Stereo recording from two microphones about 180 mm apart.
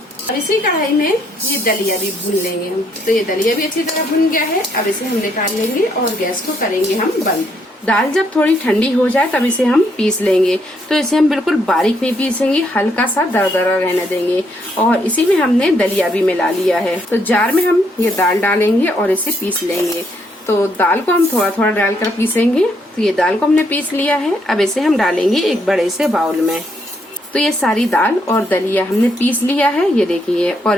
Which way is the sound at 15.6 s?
5° left (ahead or behind).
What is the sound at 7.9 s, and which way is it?
A woman's voice, 5° left (ahead or behind).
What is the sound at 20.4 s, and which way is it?
Speech, 10° left (ahead or behind).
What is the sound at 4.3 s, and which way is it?
A woman's voice, 50° left (ahead or behind).